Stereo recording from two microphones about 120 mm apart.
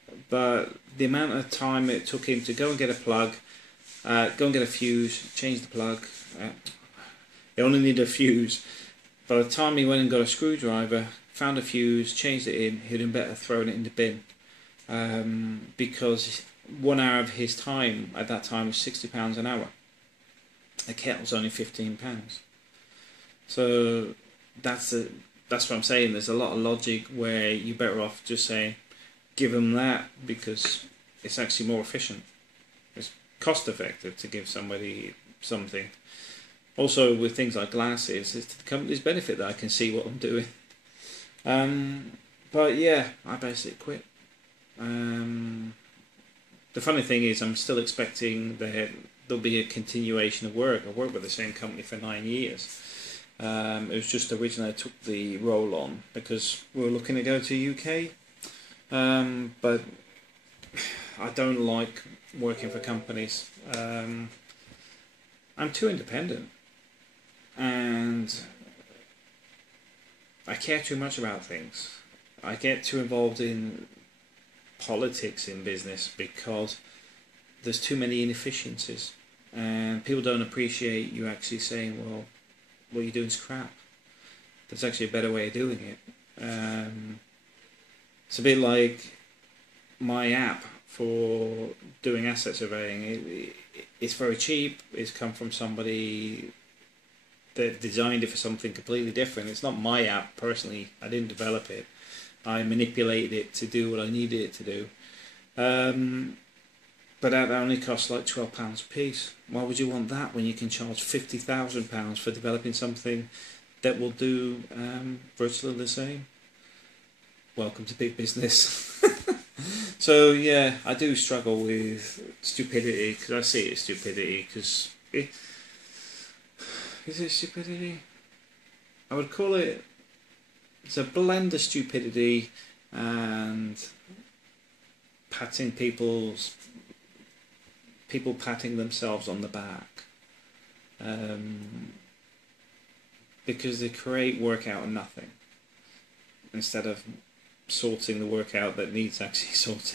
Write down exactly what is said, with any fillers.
but the amount of time it took him to go and get a plug, uh, go and get a fuse, change the plug, uh, he only needed a fuse. By the time he went and got a screwdriver, found a fuse, changed it in, he'd been better throwing it in the bin. Um, because one hour of his time at that time was sixty pounds an hour. A kettle's only fifteen pounds. So that's a, that's what I'm saying. There's a lot of logic where you're better off just saying, give them that, because it's actually more efficient. It's cost effective to give somebody something. Also with things like glasses, it's to the company's benefit that I can see what I'm doing. Um, but yeah, I basically quit. Um, the funny thing is I'm still expecting that there'll be a continuation of work. I worked with the same company for nine years. Um, it was just originally I took the role on because we were looking to go to U K. Um, but I don't like working for companies. Um, I'm too independent, and I care too much about things. I get too involved in politics in business because there's too many inefficiencies, and people don't appreciate you actually saying, well, what you're doing is crap. There's actually a better way of doing it. Um, it's a bit like my app for doing asset surveying. It, it, it's very cheap. It's come from somebody that designed it for something completely different. It's not my app personally. I didn't develop it. I manipulated it to do what I needed it to do. Um, but that only costs like twelve pounds a piece. Why would you want that when you can charge fifty thousand pounds for developing something that will do um, virtually the same? Welcome to big business. So yeah, I do struggle with stupidity, because I see it as stupidity, because it, is it stupidity? I would call it, it's a blend of stupidity and patting people's, people patting themselves on the back, um, because they create work out of nothing instead of sorting the work out that needs actually sorting.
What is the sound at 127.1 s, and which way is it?
Speech, 5° left (ahead or behind).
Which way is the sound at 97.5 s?
20° left (ahead or behind).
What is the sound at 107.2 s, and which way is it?
Speech, 25° left (ahead or behind).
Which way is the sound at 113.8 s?
20° left (ahead or behind).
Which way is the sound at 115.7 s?
25° left (ahead or behind).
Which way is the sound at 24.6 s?
15° left (ahead or behind).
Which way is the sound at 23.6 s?
25° left (ahead or behind).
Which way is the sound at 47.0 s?
20° left (ahead or behind).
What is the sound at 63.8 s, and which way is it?
Speech, 15° left (ahead or behind).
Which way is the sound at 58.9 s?
20° left (ahead or behind).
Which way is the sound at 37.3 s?
15° left (ahead or behind).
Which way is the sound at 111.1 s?
20° left (ahead or behind).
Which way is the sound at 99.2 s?
25° left (ahead or behind).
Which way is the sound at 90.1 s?
15° left (ahead or behind).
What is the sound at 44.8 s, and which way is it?
Speech, 15° left (ahead or behind).